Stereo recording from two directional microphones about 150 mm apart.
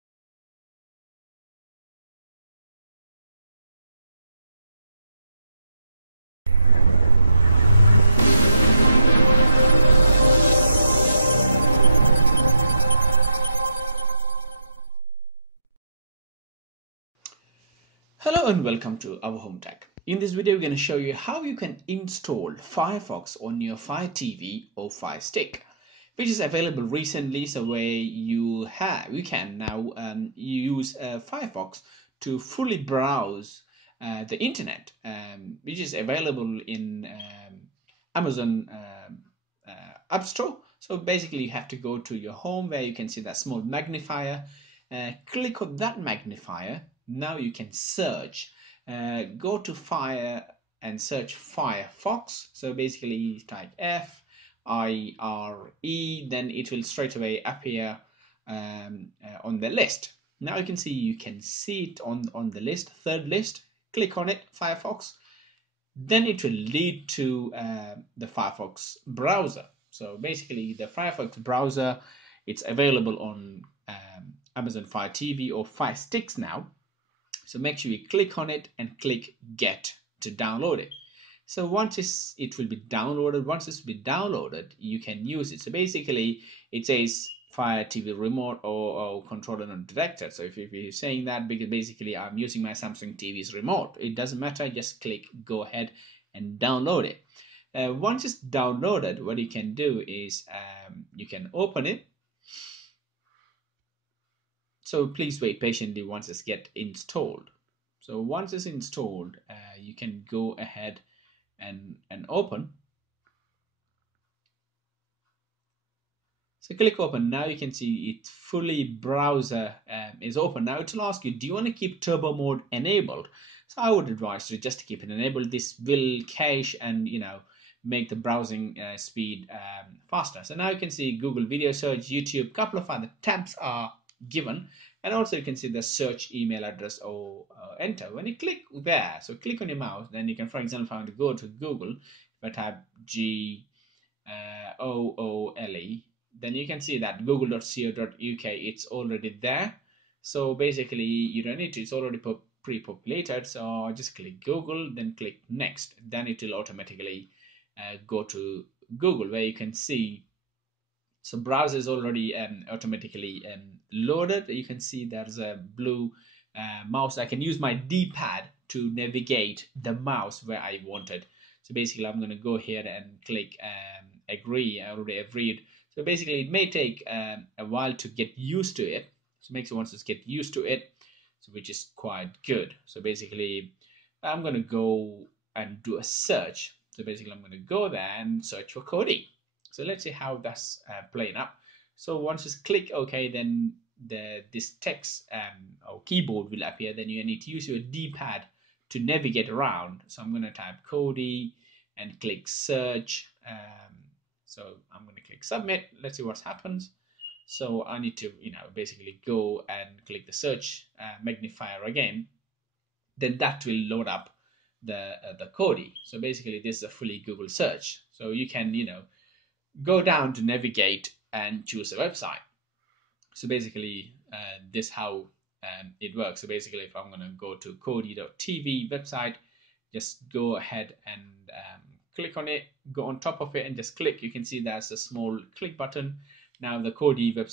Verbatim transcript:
Hello and welcome to our home tech. In this video, we're going to show you how you can install Firefox on your Fire T V or Fire Stick, which is available recently. So where you have, you can now um, use uh, Firefox to fully browse uh, the internet, um, which is available in um, Amazon um, uh, App Store. So basically, you have to go to your home where you can see that small magnifier. Uh, click on that magnifier. Now you can search, uh, go to Fire and search Firefox. So basically type F I R E, then it will straight away appear um, uh, on the list. Now you can see you can see it on, on the list, third list. Click on it, Firefox. Then it will lead to uh, the Firefox browser. So basically the Firefox browser, it's available on um, Amazon Fire T V or Fire Sticks now. So make sure you click on it and click Get to download it. So once it's, it will be downloaded, once it's been downloaded, you can use it. So basically it says Fire T V remote or, or controller not detected. So if, if you're saying that, because basically I'm using my Samsung T V's remote, it doesn't matter, just click go ahead and download it. Uh, once it's downloaded, what you can do is um, you can open it. So please wait patiently once it's get installed. So once it's installed, uh, you can go ahead and, and open. So click open. Now you can see it's fully browser um, is open. Now it will ask you, do you want to keep turbo mode enabled? So I would advise you just to keep it enabled. This will cache and you know make the browsing uh, speed um, faster. So now you can see Google Video Search, YouTube, couple of other tabs are given, and also you can see the search email address or uh, enter. When you click there, so click on your mouse, then you can, for example, if I want to go to Google, if I type G O O L E, then you can see that google dot co dot U K, it's already there. So basically you don't need to, it's already pre-populated. So just click Google, then click next, then it will automatically uh, go to Google, where you can see so browser is already um, automatically um, loaded. You can see there's a blue uh, mouse. I can use my D-pad to navigate the mouse where I wanted. So basically I'm going to go here and click um, agree. I already agreed. So basically it may take um, a while to get used to it. So make sure once you get used to it, so which is quite good. So basically I'm going to go and do a search. So basically I'm going to go there and search for Kodi. So let's see how that's uh, playing up. So once you click OK, then the this text um, or keyboard will appear. Then you need to use your D-pad to navigate around. So I'm going to type Kodi and click search. Um, so I'm going to click submit. Let's see what happens. So I need to, you know, basically go and click the search uh, magnifier again. Then that will load up the uh, the Kodi. So basically this is a fully Google search. So you can, you know, go down to navigate and choose a website. So basically uh, this how um, it works. So basically if I'm going to go to Kodi dot T V website, just go ahead and um, click on it, go on top of it and just click. You can see there's a small click button. Now the Kodi website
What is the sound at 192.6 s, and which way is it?
Speech, 55° right (ahead or behind).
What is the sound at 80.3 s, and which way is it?
Speech, 45° right (ahead or behind).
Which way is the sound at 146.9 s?
45° right (ahead or behind).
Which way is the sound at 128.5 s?
40° right (ahead or behind).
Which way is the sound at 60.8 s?
50° right (ahead or behind).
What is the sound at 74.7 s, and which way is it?
Speech, 50° right (ahead or behind).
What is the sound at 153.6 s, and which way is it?
Speech, 50° right (ahead or behind).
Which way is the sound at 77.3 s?
45° right (ahead or behind).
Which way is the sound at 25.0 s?
35° right (ahead or behind).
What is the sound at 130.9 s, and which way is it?
Speech, 45° right (ahead or behind).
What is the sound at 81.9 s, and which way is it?
Speech, 45° right (ahead or behind).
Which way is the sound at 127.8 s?
30° right (ahead or behind).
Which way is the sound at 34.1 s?
40° right (ahead or behind).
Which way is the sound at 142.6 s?
55° right (ahead or behind).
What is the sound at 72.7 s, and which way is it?
Speech, 45° right (ahead or behind).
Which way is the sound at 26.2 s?
45° right (ahead or behind).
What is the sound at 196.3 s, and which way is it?
Speech, 40° right (ahead or behind).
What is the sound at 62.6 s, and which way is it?
Speech, 45° right (ahead or behind).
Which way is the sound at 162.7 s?
50° right (ahead or behind).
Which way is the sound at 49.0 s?
40° right (ahead or behind).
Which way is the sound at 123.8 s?
45° right (ahead or behind).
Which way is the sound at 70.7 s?
60° right (ahead or behind).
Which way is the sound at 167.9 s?
55° right (ahead or behind).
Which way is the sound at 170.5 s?
55° right (ahead or behind).